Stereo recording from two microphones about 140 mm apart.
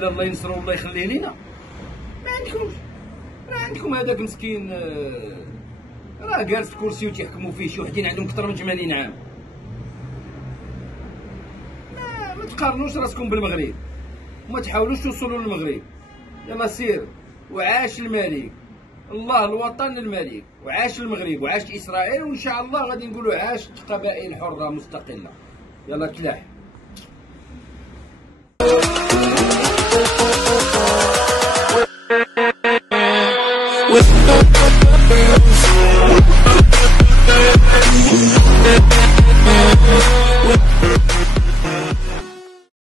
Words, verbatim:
الله ينصرو والله يخليه لينا. ما عندكمش راه عندكم هذاك مسكين راه جالس في كرسي وتيحكموا فيه شي وحدين عندهم اكثر من ثمانين عام. ما, ما تقارنوش راسكم بالمغرب وما تحاولوش توصلوا للمغرب. يلا سير. وعاش الملك، الله الوطن الملك، وعاش المغرب وعاش اسرائيل، وان شاء الله غادي نقولوا عاش قبائل حره مستقله. يلا كلاح.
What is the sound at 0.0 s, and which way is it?
A man's voice, 20° left (ahead or behind).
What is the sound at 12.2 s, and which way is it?
Speech, 25° left (ahead or behind).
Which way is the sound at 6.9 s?
25° left (ahead or behind).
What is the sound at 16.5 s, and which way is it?
A man's voice, 20° left (ahead or behind).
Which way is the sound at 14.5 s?
25° left (ahead or behind).